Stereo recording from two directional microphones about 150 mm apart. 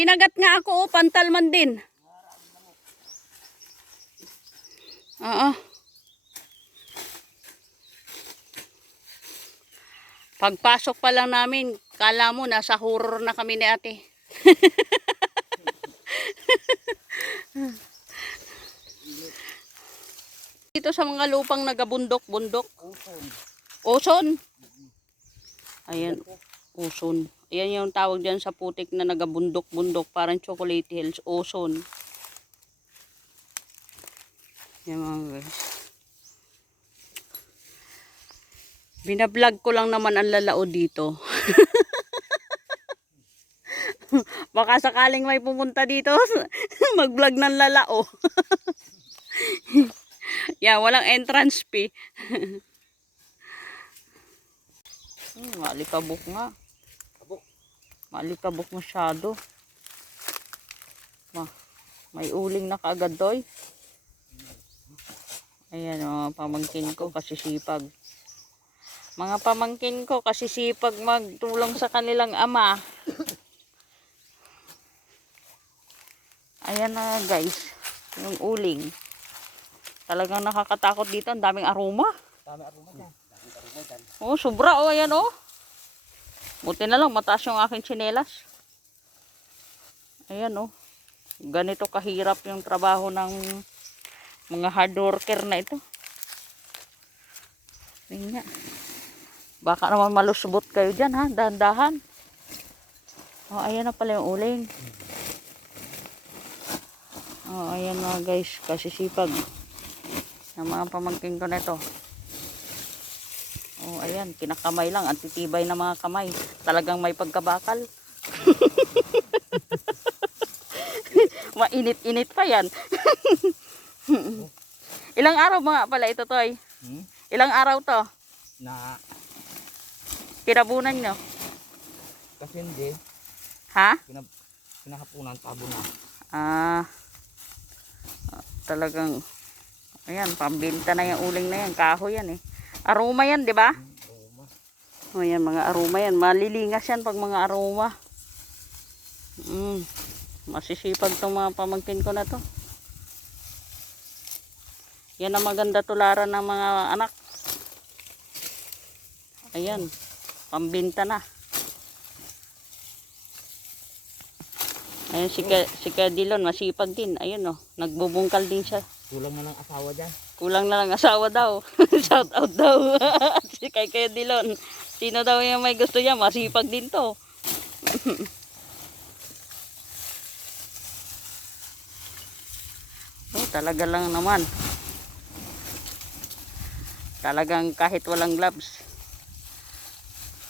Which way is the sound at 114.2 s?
10° right (ahead or behind).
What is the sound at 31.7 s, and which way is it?
Crumpling, 15° left (ahead or behind).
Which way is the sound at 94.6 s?
Centre (ahead or behind).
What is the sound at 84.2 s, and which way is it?
Speech, centre (ahead or behind).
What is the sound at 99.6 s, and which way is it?
Speech, 10° left (ahead or behind).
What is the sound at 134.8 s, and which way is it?
Sizzle, 30° left (ahead or behind).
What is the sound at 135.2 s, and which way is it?
Speech, 45° left (ahead or behind).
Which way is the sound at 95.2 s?
Centre (ahead or behind).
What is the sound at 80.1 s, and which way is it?
Speech, 10° right (ahead or behind).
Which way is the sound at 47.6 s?
20° left (ahead or behind).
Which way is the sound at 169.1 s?
45° left (ahead or behind).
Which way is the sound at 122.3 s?
5° right (ahead or behind).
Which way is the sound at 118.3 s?
Centre (ahead or behind).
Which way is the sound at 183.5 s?
5° right (ahead or behind).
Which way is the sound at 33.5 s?
15° left (ahead or behind).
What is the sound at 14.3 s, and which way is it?
Fowl, centre (ahead or behind).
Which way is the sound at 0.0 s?
10° left (ahead or behind).